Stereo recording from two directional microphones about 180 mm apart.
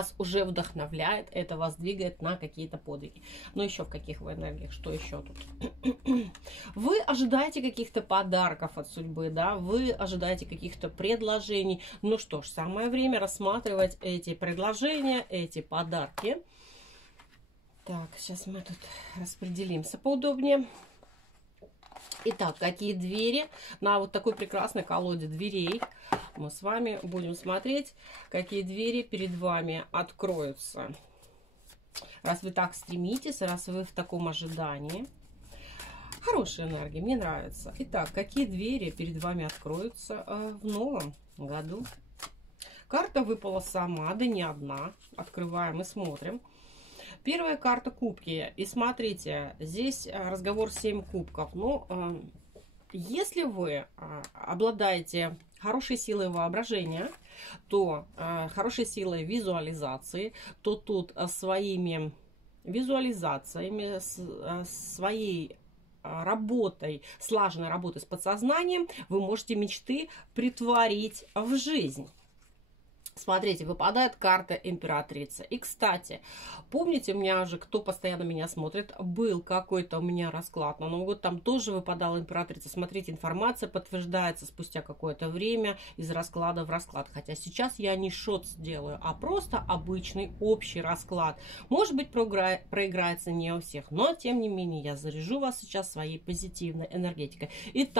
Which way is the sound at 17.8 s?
35° right (ahead or behind).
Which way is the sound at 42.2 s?
15° right (ahead or behind).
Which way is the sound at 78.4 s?
40° right (ahead or behind).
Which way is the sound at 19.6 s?
40° right (ahead or behind).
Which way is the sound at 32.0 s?
35° right (ahead or behind).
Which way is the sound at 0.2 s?
40° right (ahead or behind).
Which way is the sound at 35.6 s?
35° right (ahead or behind).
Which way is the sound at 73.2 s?
40° right (ahead or behind).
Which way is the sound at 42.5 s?
40° right (ahead or behind).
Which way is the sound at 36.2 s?
35° right (ahead or behind).